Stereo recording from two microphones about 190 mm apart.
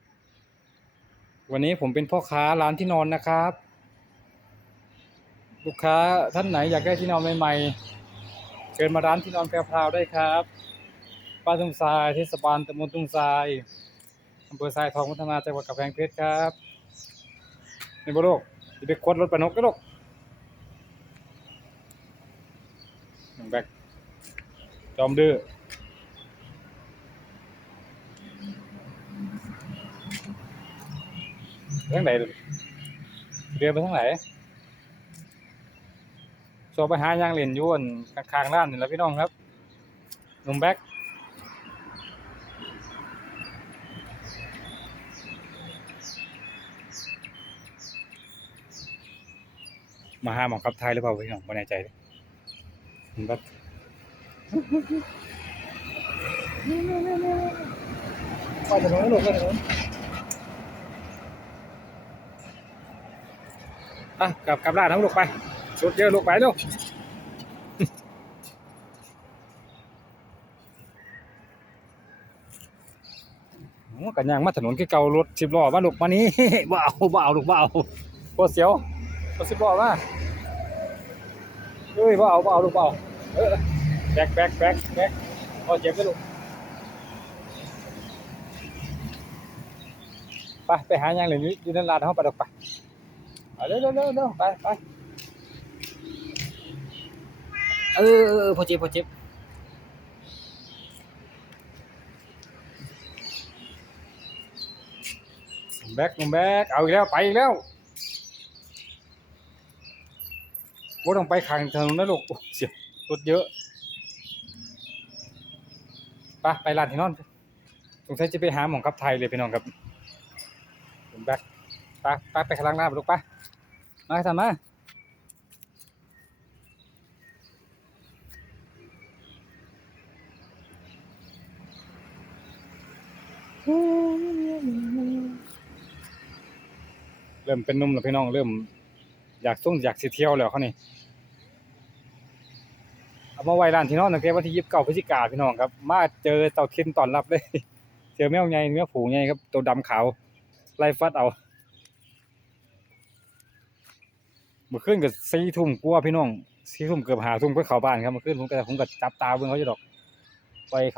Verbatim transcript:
วันนี้ผมเป็นพ่อค้าร้านที่นอนนะครับลูกค้าท่านไหนอยากได้ที่นอนใหม่ๆเชิญมาร้านที่นอนแพรวๆได้ครับบ้านทุ่งทรายเทศบาลตำบลทุ่งทรายอำเภอทรายทองพัฒนาจังหวัดกำแพงเพชรครับนี่บ่ลูกจะไปค้นรถปนกก็ลูกหนึ่งแบกจอมดื้อทางไหนเดินไปทางไหนโซไปหาย่างเล่นยุ่นข้างๆร้านนี่แหละพี่น้องครับหนุ่มแบ็คมาหาหมอกับไทยหรือเปล่าพี่น้องไม่แน่ใจเลยหนุ่มแบ็คไปถนนลูกไปถนนอ่ะกลับกลับร้านทั้งลูกไปสุดเยอะลูกไปลูกกันยางมาถนนที่เก่ารถสิบล้อมาลูกมานี้บ่เอาบ่เอาลูกบ่เอาพอเสียวรถสิบล้อมาเฮ้ยบ่เอาบ่เอาลูกบ่เอาเออแบกแบกแบกแบกพอเจ็บไหมลูกไปไปหายางเลยอยู่นั่นร้านเขาไปดอกไปเร็วเร็วเร็วเร็วไปไปเออเออพอเจ็บพอเจ็บแบกแบกเอาอีกแล้วไปอีกแล้วว่าต้องไปขังถนนนะลูกเสียรถเยอะไปไปร้านที่นอนสงสัยจะไปหาหมองกับไทยเลยพี่น้องครับแบกไปไปไปข้างล่างหน้าไปลูกไปมาทำมาเริ่มเป็นนุ่มแล้วพี่น้องเริ่มอยากส่งอยากสิเที่ยวแล้วเขานี่เอามาไว้ร้านที่นอนตั้งแต่วันที่ยี่สิบเก้าพฤศจิกายนพี่น้องครับมาเจอเต่าเทียนตอนรับเลยเจอแมวใหญ่แมวผูใหญ่ครับตัวดำขาวไล่ฟัดเอาเมื่อคืนกับสี่ทุ่มกลัวพี่น้องสี่ทุ่มเกือบหาทุ่มเพื่อเข้าบ้านครับเมื่อคืนผมแต่ผมก็จับตาเบิ่งเขาอยู่ดอกไป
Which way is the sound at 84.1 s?
5° right (ahead or behind).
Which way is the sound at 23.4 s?
Centre (ahead or behind).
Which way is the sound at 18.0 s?
5° right (ahead or behind).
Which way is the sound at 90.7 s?
10° right (ahead or behind).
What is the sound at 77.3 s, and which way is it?
Speech, 40° right (ahead or behind).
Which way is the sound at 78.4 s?
20° right (ahead or behind).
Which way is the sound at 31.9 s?
Centre (ahead or behind).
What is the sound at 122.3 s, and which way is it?
Speech, 5° right (ahead or behind).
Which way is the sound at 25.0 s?
Centre (ahead or behind).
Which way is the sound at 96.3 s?
10° left (ahead or behind).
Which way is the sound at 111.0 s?
Centre (ahead or behind).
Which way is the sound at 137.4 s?
10° right (ahead or behind).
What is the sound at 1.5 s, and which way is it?
Speech, centre (ahead or behind).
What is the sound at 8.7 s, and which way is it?
Speech, 5° right (ahead or behind).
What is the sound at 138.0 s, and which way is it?
Speech, 10° right (ahead or behind).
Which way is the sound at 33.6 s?
5° right (ahead or behind).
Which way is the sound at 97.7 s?
35° right (ahead or behind).